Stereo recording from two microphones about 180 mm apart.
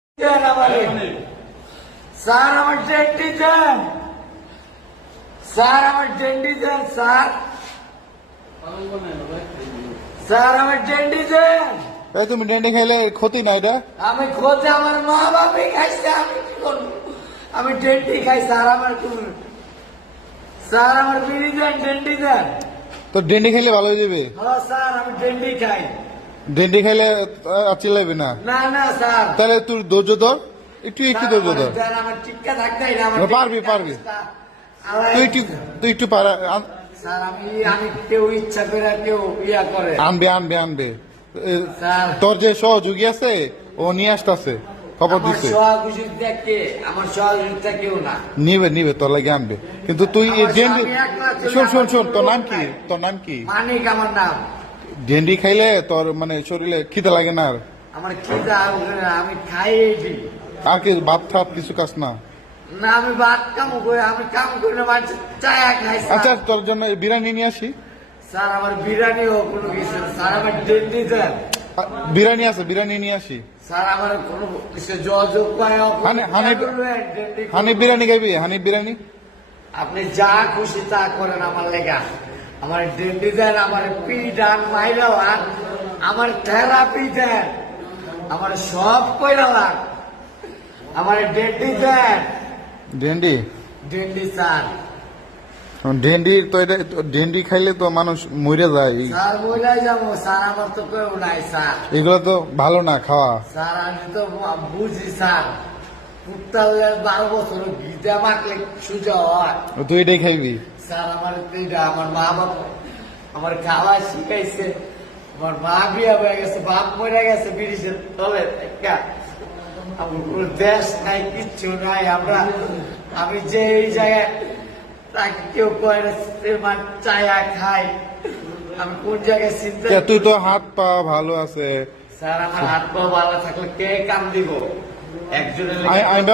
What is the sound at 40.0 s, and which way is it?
A man's voice, 35° left (ahead or behind).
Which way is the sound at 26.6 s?
30° left (ahead or behind).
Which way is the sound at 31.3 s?
25° left (ahead or behind).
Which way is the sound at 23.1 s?
30° left (ahead or behind).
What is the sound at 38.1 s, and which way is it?
A man's voice, 15° left (ahead or behind).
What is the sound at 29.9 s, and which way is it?
A man's voice, 30° left (ahead or behind).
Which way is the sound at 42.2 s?
30° left (ahead or behind).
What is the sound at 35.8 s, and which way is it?
A man's voice, 40° left (ahead or behind).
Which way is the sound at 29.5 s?
50° left (ahead or behind).